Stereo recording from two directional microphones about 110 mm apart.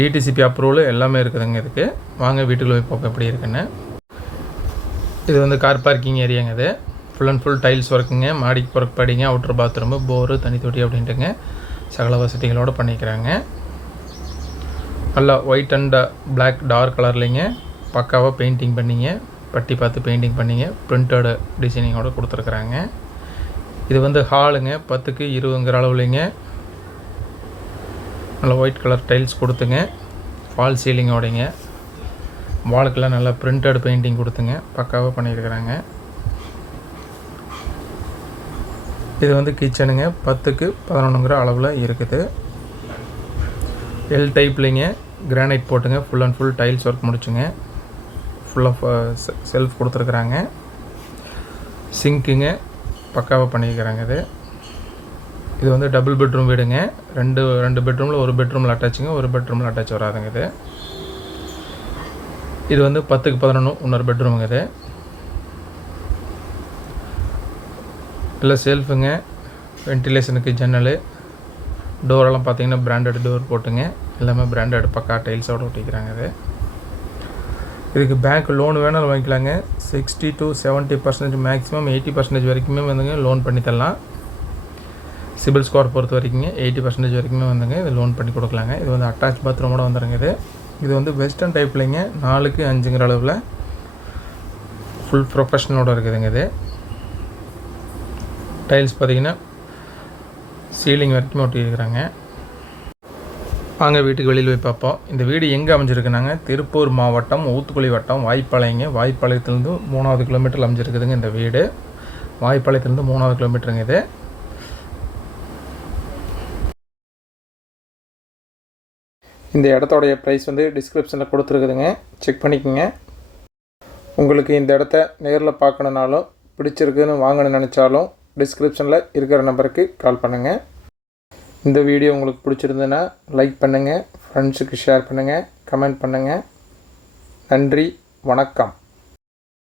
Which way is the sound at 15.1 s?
15° left (ahead or behind).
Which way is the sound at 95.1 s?
10° left (ahead or behind).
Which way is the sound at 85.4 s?
15° left (ahead or behind).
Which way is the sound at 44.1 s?
20° left (ahead or behind).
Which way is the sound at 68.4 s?
15° left (ahead or behind).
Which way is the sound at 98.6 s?
15° left (ahead or behind).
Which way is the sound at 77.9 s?
25° left (ahead or behind).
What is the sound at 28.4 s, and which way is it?
Speech, 15° left (ahead or behind).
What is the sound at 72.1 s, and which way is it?
Speech, 15° left (ahead or behind).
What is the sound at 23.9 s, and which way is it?
Speech, 15° left (ahead or behind).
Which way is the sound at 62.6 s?
10° left (ahead or behind).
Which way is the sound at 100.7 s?
15° left (ahead or behind).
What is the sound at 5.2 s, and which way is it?
Speech, 15° left (ahead or behind).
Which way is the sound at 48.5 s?
20° left (ahead or behind).